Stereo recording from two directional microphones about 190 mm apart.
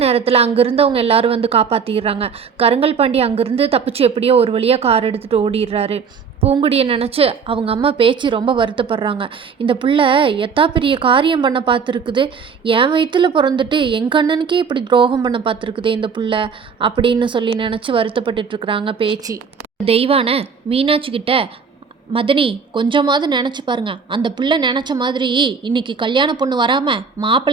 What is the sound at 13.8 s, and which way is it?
A woman's voice, 25° right (ahead or behind).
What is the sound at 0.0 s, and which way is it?
A woman's voice, 30° right (ahead or behind).